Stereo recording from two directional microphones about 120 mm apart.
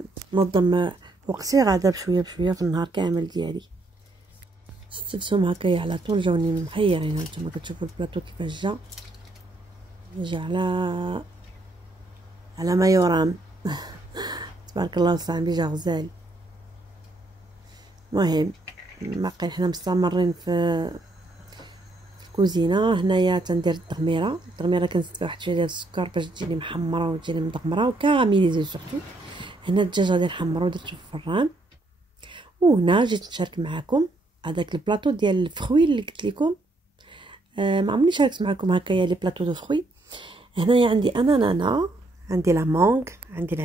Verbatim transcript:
نظم وقتي، غادا بشويه بشويه في النهار كامل ديالي. شفتهم هكايا على طول جاوني مخيرين. هانتوما كتشوفوا البلاطو كيفاش جا جا على على ما يرام. تبارك الله صاحبي جا غزال. المهم باقي حنا مستمرين في الكوزينه. هنايا تندير التغميره. التغميره كنزيد فيها واحد شويه ديال السكر باش تجيني محمره وتجيني مدغمره وكاراميليزي سورتو. هنا الدجاج غادي نحمرو درتو في الفران. وهنا جيت نشارك معكم هذاك البلاطو ديال الفخوي اللي قلت لكم. آه ما عمرني شاركت معكم هكايا لي بلاطو دو فخوي. هنايا عندي انا نانا، عندي لا مونغ، عندي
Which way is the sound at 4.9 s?
45° right (ahead or behind).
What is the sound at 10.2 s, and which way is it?
Speech, 45° right (ahead or behind).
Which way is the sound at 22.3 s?
35° right (ahead or behind).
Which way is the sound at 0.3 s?
45° right (ahead or behind).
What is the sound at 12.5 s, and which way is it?
Speech, 30° right (ahead or behind).